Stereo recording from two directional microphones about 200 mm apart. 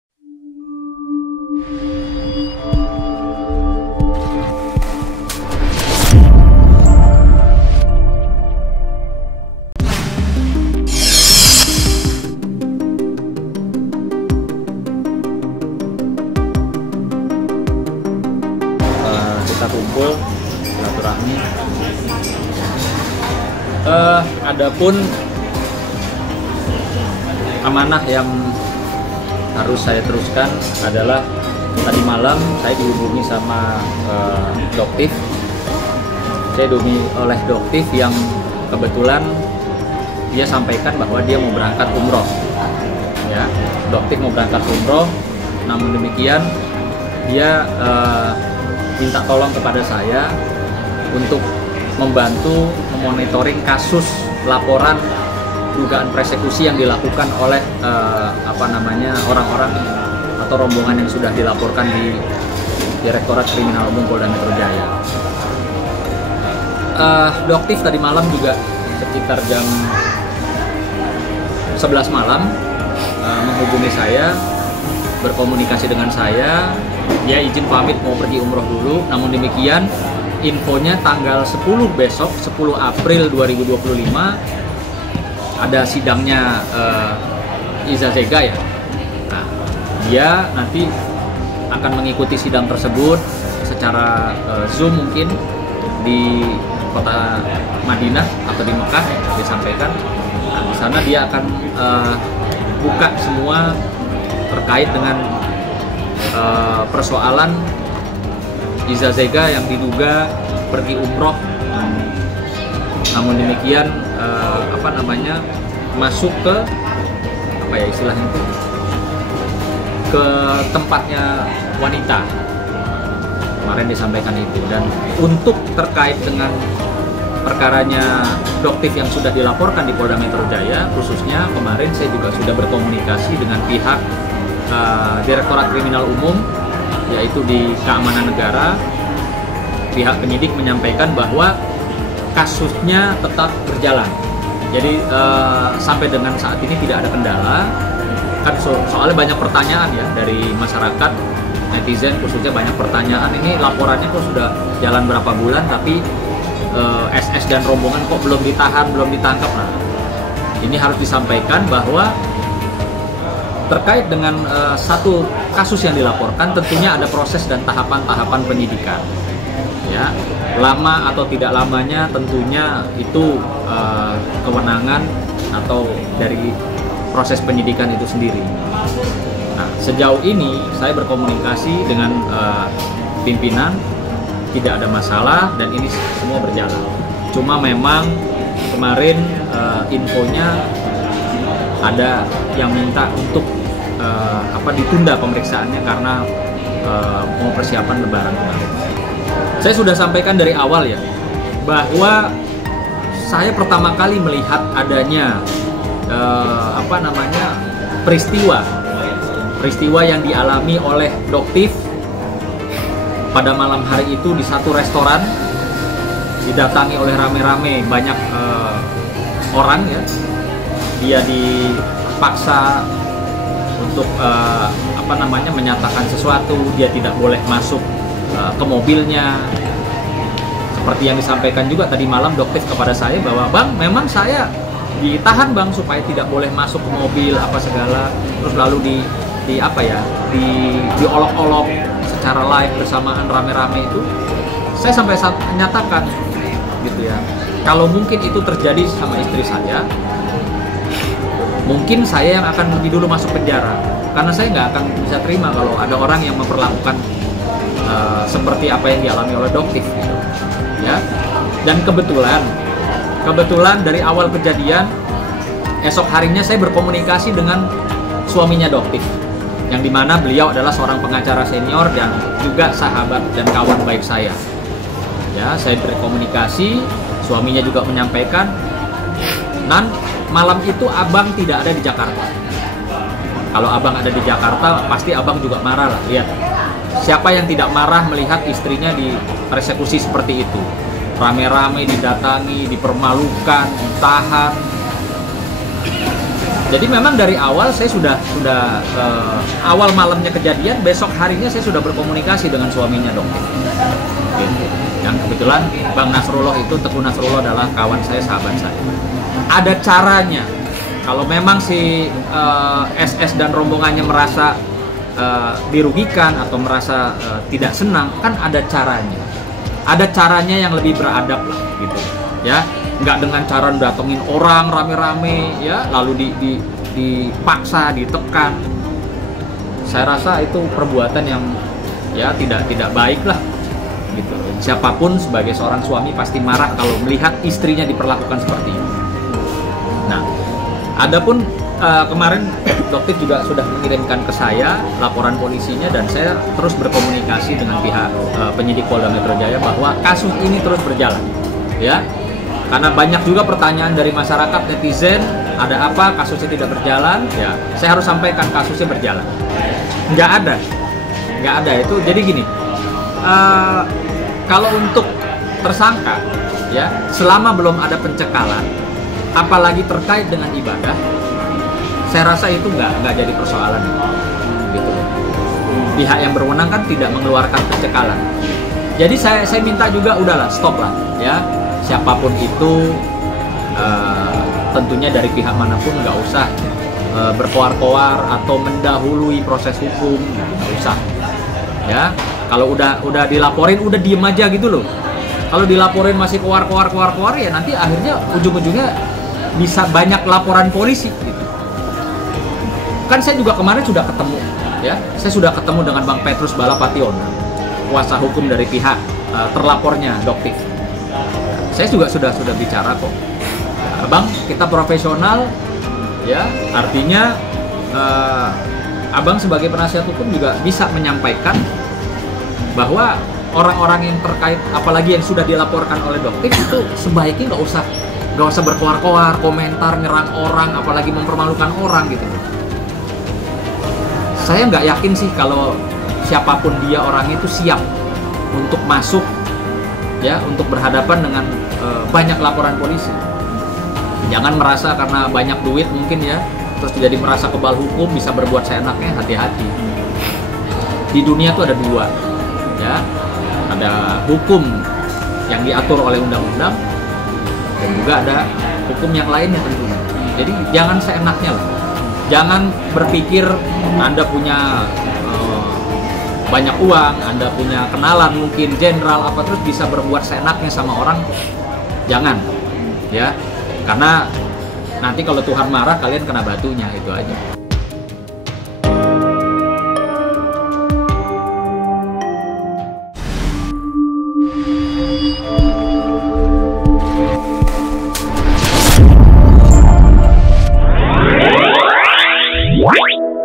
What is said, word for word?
Kita kumpul silaturahmi. Uh, adapun amanah yang harus saya teruskan adalah tadi malam saya dihubungi sama uh, Doktif. Saya dihubungi oleh Doktif yang kebetulan dia sampaikan bahwa dia mau berangkat umroh. Ya, Doktif mau berangkat umroh. Namun demikian dia uh, minta tolong kepada saya untuk membantu memonitoring kasus laporan dugaan persekusi yang dilakukan oleh eh, apa namanya orang-orang atau rombongan yang sudah dilaporkan di Direktorat Kriminal Umum Polda Metro Jaya. Eh, Doktif tadi malam juga sekitar jam sebelas malam eh, menghubungi saya, berkomunikasi dengan saya. Dia izin pamit mau pergi umroh dulu, namun demikian infonya tanggal sepuluh besok, sepuluh April dua ribu dua puluh lima ada sidangnya uh, Iza Zega ya. Nah, dia nanti akan mengikuti sidang tersebut secara uh, Zoom mungkin di kota Madinah atau di Mekah disampaikan. Nah, di sana dia akan uh, buka semua terkait dengan Uh, persoalan Iza Zega yang diduga pergi umroh, namun demikian uh, apa namanya masuk ke apa ya istilahnya itu ke tempatnya wanita. Kemarin disampaikan itu. Dan untuk terkait dengan perkaranya Doktif yang sudah dilaporkan di Polda Metro Jaya, khususnya kemarin saya juga sudah berkomunikasi dengan pihak Uh, Direktorat Kriminal Umum, yaitu di Keamanan Negara. Pihak penyidik menyampaikan bahwa kasusnya tetap berjalan. Jadi uh, sampai dengan saat ini tidak ada kendala. Kan so soalnya banyak pertanyaan ya dari masyarakat, netizen khususnya banyak pertanyaan, ini laporannya kok sudah jalan berapa bulan tapi uh, S S dan rombongan kok belum ditahan, belum ditangkap. Nah, ini harus disampaikan bahwa terkait dengan uh, satu kasus yang dilaporkan, tentunya ada proses dan tahapan-tahapan penyidikan. Ya, lama atau tidak lamanya tentunya itu uh, kewenangan atau dari proses penyidikan itu sendiri. Nah, sejauh ini saya berkomunikasi dengan uh, pimpinan, tidak ada masalah dan ini semua berjalan. Cuma memang kemarin uh, infonya ada yang minta untuk uh, apa ditunda pemeriksaannya karena uh, mau persiapan Lebaran kemarin. Saya sudah sampaikan dari awal ya bahwa saya pertama kali melihat adanya uh, apa namanya peristiwa peristiwa yang dialami oleh Doktif pada malam hari itu di satu restoran, didatangi oleh rame-rame banyak uh, orang ya. Dia dipaksa untuk uh, apa namanya menyatakan sesuatu, dia tidak boleh masuk uh, ke mobilnya. Seperti yang disampaikan juga tadi malam Doktif kepada saya bahwa bang, memang saya ditahan bang supaya tidak boleh masuk ke mobil apa segala, terus lalu di, di apa ya di diolok-olok secara live bersamaan rame-rame itu. Saya sampai saat menyatakan gitu ya, kalau mungkin itu terjadi sama istri saya, mungkin saya yang akan lebih dulu masuk penjara, karena saya nggak akan bisa terima kalau ada orang yang memperlakukan uh, seperti apa yang dialami oleh Doktif gitu ya. Dan kebetulan kebetulan dari awal kejadian Esok harinya saya berkomunikasi dengan suaminya Doktif, yang dimana beliau adalah seorang pengacara senior dan juga sahabat dan kawan baik saya. Ya, saya berkomunikasi, suaminya juga menyampaikan, Nan, malam itu abang tidak ada di Jakarta. Kalau abang ada di Jakarta, pasti abang juga marah lah. Lihat, siapa yang tidak marah melihat istrinya dipersekusi seperti itu? Rame-rame didatangi, dipermalukan, ditahan. Jadi memang dari awal saya sudah sudah uh, awal malamnya kejadian, besok harinya saya sudah berkomunikasi dengan suaminya Doktif. Yang kebetulan Bang Nasrullah itu, Teguh Nasrullah adalah kawan saya, sahabat saya. Ada caranya. Kalau memang si uh, S S dan rombongannya merasa uh, dirugikan atau merasa uh, tidak senang, kan ada caranya. Ada caranya yang lebih beradab lah, gitu. Ya, nggak dengan cara datengin orang rame-rame, ya, lalu di, di, dipaksa, ditekan. Saya rasa itu perbuatan yang ya tidak tidak baik lah, gitu. Siapapun sebagai seorang suami pasti marah kalau melihat istrinya diperlakukan seperti itu. Nah, adapun uh, kemarin Doktif juga sudah mengirimkan ke saya laporan polisinya dan saya terus berkomunikasi dengan pihak uh, penyidik Polda Metro Jaya bahwa kasus ini terus berjalan, ya. Karena banyak juga pertanyaan dari masyarakat, netizen, ada apa kasusnya tidak berjalan? Ya, saya harus sampaikan kasusnya berjalan. Nggak ada, nggak ada itu. Jadi gini, uh, kalau untuk tersangka, ya, selama belum ada pencekalan, apalagi terkait dengan ibadah, saya rasa itu nggak nggak jadi persoalan, gitu. Pihak yang berwenang kan tidak mengeluarkan pencekalan. Jadi saya saya minta juga udahlah stop lah, ya. Siapapun itu, uh, tentunya dari pihak manapun nggak usah uh, berkoar-koar atau mendahului proses hukum, nggak usah. Ya, kalau udah udah dilaporin udah diem aja gitu loh. Kalau dilaporin masih koar-koar koar-koar ya nanti akhirnya ujung-ujungnya bisa banyak laporan polisi gitu. Kan saya juga kemarin sudah ketemu, ya, saya sudah ketemu dengan Bang Petrus Balapation, kuasa hukum dari pihak uh, terlapornya Doktif. Saya juga sudah sudah bicara kok, ya, Bang, kita profesional, ya, artinya uh, Abang sebagai penasihat hukum juga bisa menyampaikan bahwa orang-orang yang terkait, apalagi yang sudah dilaporkan oleh Doktif itu sebaiknya nggak usah nggak usah berkoar-koar, komentar, nyerang orang, apalagi mempermalukan orang gitu. Saya nggak yakin sih kalau siapapun dia orang itu siap untuk masuk, ya, untuk berhadapan dengan e, banyak laporan polisi. Jangan merasa karena banyak duit mungkin, ya, terus jadi merasa kebal hukum bisa berbuat seenaknya. Hati-hati. Di dunia itu ada dua, ya, ada hukum yang diatur oleh undang-undang dan juga ada hukum yang lainnya tentunya. Jadi jangan seenaknya lah. Jangan berpikir Anda punya uh, banyak uang, Anda punya kenalan mungkin jenderal apa terus bisa berbuat seenaknya sama orang. Jangan, ya, karena nanti kalau Tuhan marah kalian kena batunya, itu aja.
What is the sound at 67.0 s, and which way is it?
Speech, 20° left (ahead or behind).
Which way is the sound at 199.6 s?
20° left (ahead or behind).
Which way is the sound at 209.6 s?
15° left (ahead or behind).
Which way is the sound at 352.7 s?
15° left (ahead or behind).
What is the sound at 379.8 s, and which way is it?
A man's voice, 15° left (ahead or behind).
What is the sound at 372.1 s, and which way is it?
Speech, 15° left (ahead or behind).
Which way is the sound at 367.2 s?
15° left (ahead or behind).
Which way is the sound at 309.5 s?
15° left (ahead or behind).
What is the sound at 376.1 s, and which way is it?
A man's voice, 15° left (ahead or behind).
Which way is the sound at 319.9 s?
20° left (ahead or behind).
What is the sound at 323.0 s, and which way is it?
Speech, 20° left (ahead or behind).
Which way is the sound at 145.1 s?
15° left (ahead or behind).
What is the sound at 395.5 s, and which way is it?
Speech, 20° left (ahead or behind).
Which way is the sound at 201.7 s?
15° left (ahead or behind).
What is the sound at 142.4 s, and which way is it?
Speech, 20° left (ahead or behind).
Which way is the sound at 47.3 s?
15° left (ahead or behind).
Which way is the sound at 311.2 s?
15° left (ahead or behind).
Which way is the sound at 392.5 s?
15° left (ahead or behind).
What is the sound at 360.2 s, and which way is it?
Speech, 15° left (ahead or behind).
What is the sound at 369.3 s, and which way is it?
Speech, 15° left (ahead or behind).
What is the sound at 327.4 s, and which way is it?
Speech, 15° left (ahead or behind).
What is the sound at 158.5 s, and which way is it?
Speech, 15° left (ahead or behind).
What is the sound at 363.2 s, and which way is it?
Speech, 15° left (ahead or behind).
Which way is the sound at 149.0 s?
15° left (ahead or behind).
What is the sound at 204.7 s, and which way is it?
Speech, 15° left (ahead or behind).